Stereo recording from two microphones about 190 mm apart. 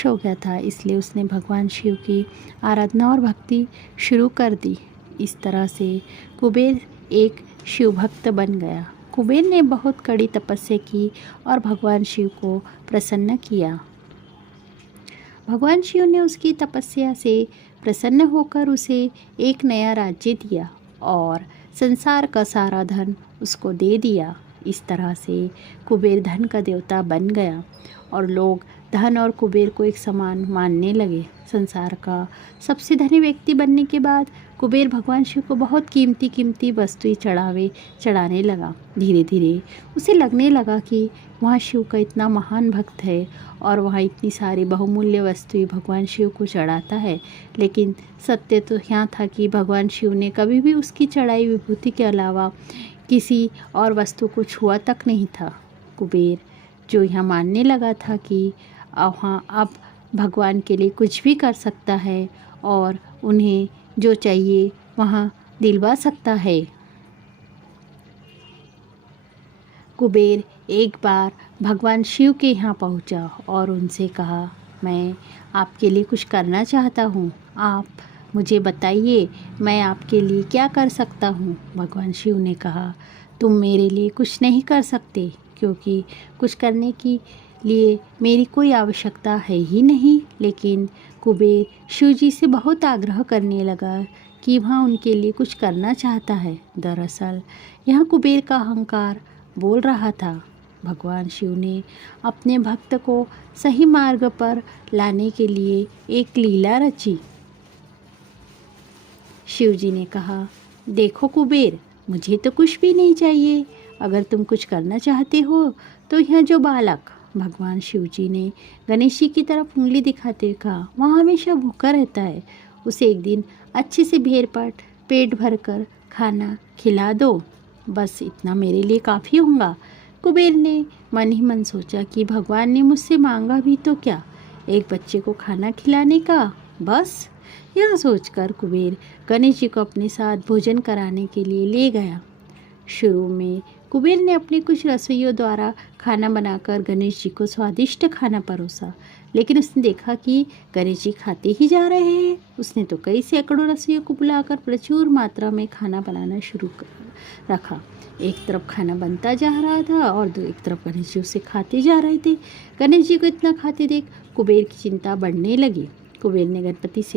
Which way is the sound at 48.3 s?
65° right (ahead or behind).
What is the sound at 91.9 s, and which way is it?
Speech, 65° right (ahead or behind).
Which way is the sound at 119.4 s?
60° right (ahead or behind).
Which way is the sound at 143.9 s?
60° right (ahead or behind).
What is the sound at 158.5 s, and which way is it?
A woman's voice, 55° right (ahead or behind).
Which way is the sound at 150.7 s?
60° right (ahead or behind).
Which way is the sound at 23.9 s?
65° right (ahead or behind).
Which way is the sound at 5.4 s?
55° right (ahead or behind).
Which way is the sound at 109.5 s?
60° right (ahead or behind).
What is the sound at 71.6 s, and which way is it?
Speech, 60° right (ahead or behind).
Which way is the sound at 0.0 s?
65° right (ahead or behind).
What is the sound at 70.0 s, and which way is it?
A woman's voice, 60° right (ahead or behind).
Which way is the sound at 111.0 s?
65° right (ahead or behind).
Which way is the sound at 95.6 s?
65° right (ahead or behind).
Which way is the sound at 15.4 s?
65° right (ahead or behind).